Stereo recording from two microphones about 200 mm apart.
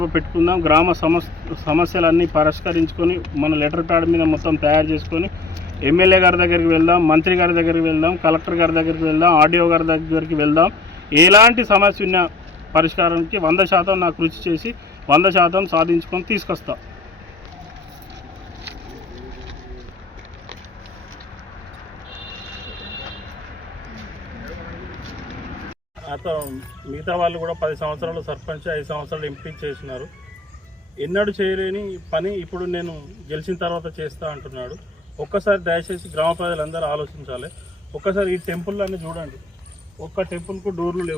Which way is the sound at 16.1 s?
15° right (ahead or behind).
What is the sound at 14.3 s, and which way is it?
Speech, 60° right (ahead or behind).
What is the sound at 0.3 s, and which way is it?
Speech, 15° right (ahead or behind).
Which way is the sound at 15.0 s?
15° right (ahead or behind).